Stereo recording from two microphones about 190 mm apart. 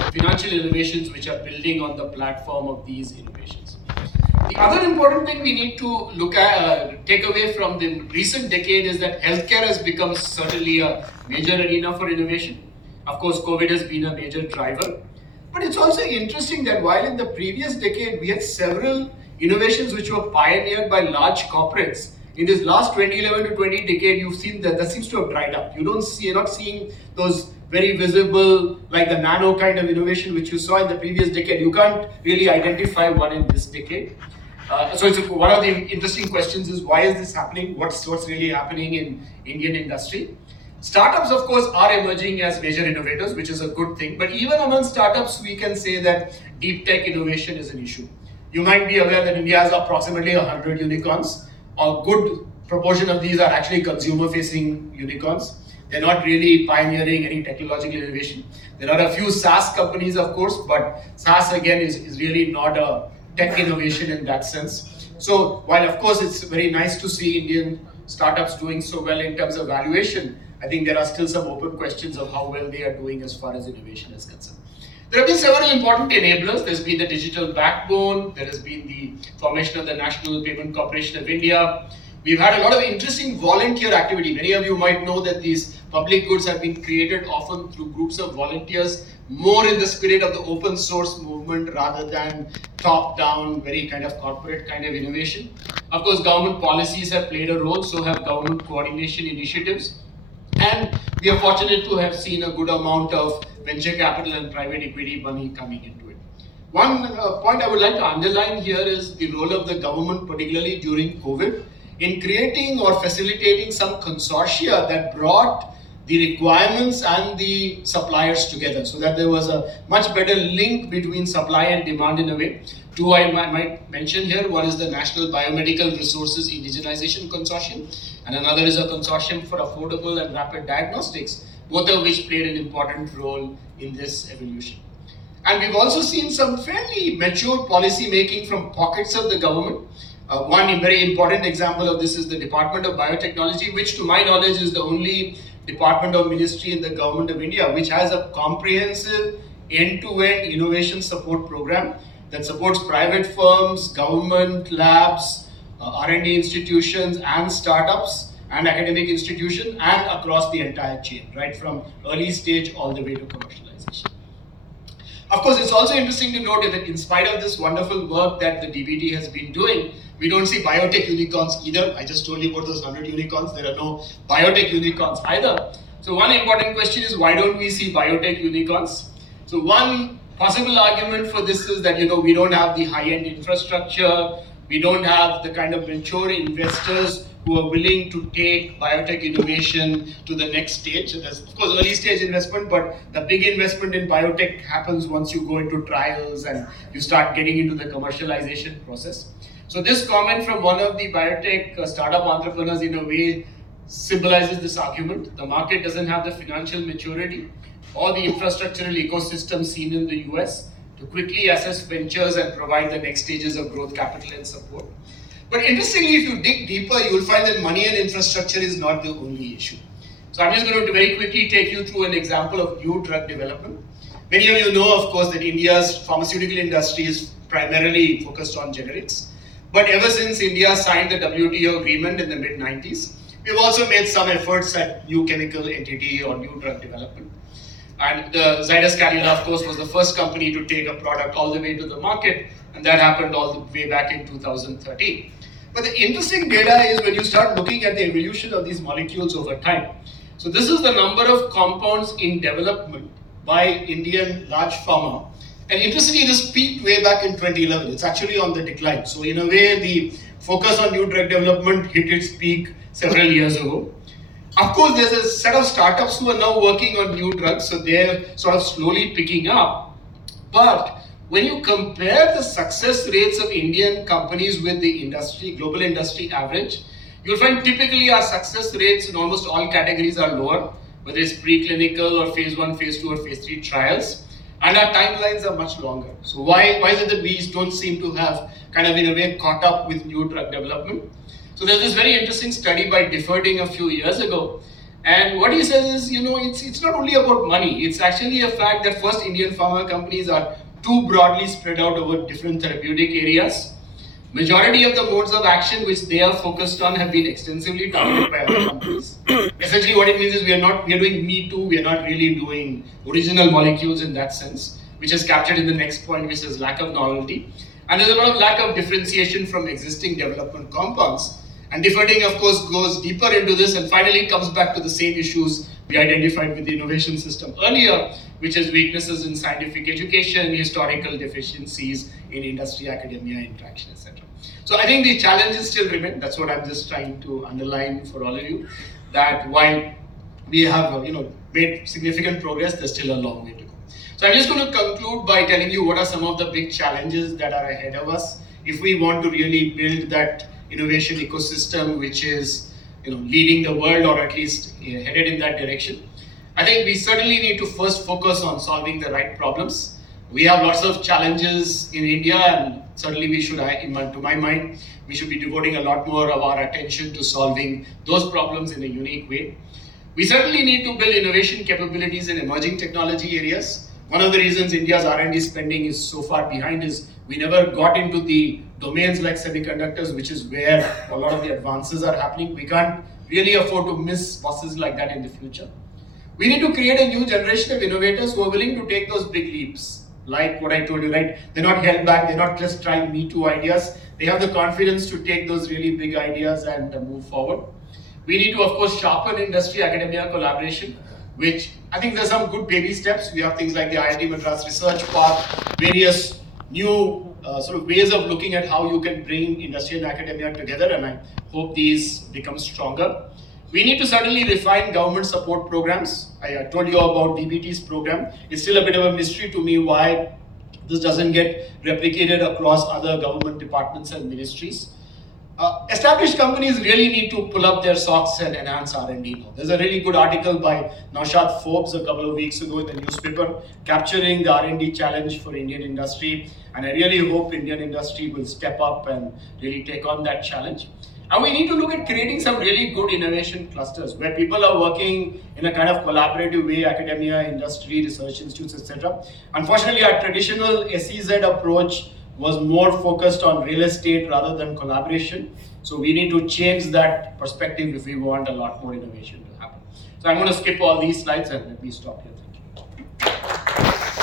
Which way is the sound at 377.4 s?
55° right (ahead or behind).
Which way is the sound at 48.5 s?
55° right (ahead or behind).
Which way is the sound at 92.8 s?
60° right (ahead or behind).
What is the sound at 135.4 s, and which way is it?
Speech, 65° right (ahead or behind).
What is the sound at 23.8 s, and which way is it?
A man's voice, 75° right (ahead or behind).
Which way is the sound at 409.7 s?
60° right (ahead or behind).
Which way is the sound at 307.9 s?
35° right (ahead or behind).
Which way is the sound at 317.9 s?
65° right (ahead or behind).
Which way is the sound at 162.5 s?
75° right (ahead or behind).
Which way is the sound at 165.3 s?
70° right (ahead or behind).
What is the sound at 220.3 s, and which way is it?
A man's voice, 60° right (ahead or behind).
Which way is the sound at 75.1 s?
60° right (ahead or behind).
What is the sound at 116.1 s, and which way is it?
A man's voice, 65° right (ahead or behind).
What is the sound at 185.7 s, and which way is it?
A man's voice, 65° right (ahead or behind).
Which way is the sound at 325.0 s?
60° right (ahead or behind).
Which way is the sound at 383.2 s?
55° right (ahead or behind).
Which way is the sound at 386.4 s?
55° right (ahead or behind).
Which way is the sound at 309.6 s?
65° right (ahead or behind).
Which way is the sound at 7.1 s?
75° right (ahead or behind).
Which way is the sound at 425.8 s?
60° right (ahead or behind).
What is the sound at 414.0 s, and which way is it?
Speech, 60° right (ahead or behind).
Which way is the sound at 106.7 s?
65° right (ahead or behind).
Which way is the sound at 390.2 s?
55° right (ahead or behind).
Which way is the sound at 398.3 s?
55° right (ahead or behind).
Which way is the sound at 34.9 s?
75° right (ahead or behind).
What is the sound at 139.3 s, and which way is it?
A man's voice, 70° right (ahead or behind).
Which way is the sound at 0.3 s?
60° right (ahead or behind).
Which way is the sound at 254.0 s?
65° right (ahead or behind).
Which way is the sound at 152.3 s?
75° right (ahead or behind).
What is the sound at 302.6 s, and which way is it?
A man's voice, 65° right (ahead or behind).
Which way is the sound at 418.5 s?
60° right (ahead or behind).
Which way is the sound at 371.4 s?
65° right (ahead or behind).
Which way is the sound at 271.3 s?
65° right (ahead or behind).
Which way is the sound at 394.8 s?
55° right (ahead or behind).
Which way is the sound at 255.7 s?
55° right (ahead or behind).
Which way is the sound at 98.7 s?
65° right (ahead or behind).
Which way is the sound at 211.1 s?
55° right (ahead or behind).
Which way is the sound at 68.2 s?
55° right (ahead or behind).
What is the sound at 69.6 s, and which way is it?
A man's voice, 55° right (ahead or behind).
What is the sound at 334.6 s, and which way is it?
A man's voice, 65° right (ahead or behind).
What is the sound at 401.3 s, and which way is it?
A man's voice, 55° right (ahead or behind).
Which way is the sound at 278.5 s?
65° right (ahead or behind).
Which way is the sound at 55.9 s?
55° right (ahead or behind).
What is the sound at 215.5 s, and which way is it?
A man's voice, 65° right (ahead or behind).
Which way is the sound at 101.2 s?
65° right (ahead or behind).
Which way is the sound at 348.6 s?
65° right (ahead or behind).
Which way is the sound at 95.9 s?
60° right (ahead or behind).